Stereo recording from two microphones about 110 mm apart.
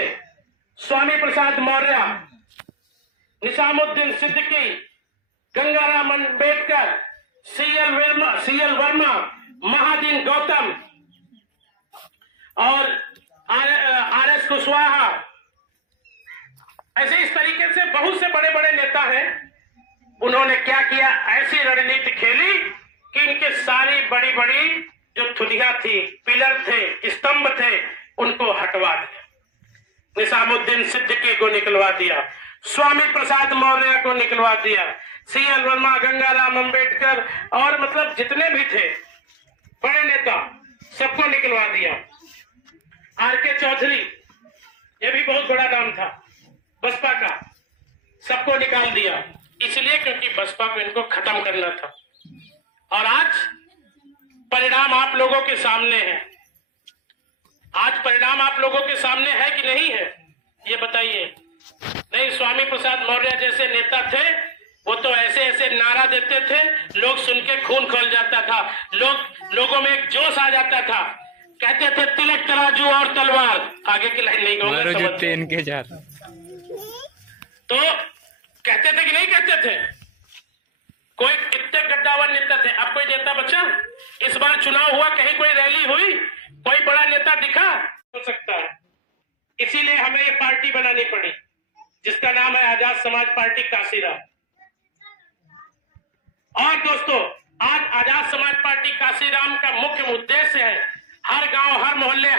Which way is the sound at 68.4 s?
60° left (ahead or behind).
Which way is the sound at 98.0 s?
60° left (ahead or behind).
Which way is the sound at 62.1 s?
60° left (ahead or behind).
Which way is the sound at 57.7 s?
90° left.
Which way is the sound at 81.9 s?
55° left (ahead or behind).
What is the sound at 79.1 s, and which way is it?
A man's voice, 90° left.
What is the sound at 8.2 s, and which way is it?
A man's voice, 45° right (ahead or behind).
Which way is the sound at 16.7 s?
40° right (ahead or behind).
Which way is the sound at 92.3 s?
85° left.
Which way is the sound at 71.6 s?
90° left.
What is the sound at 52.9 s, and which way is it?
A woman's voice, 70° left (ahead or behind).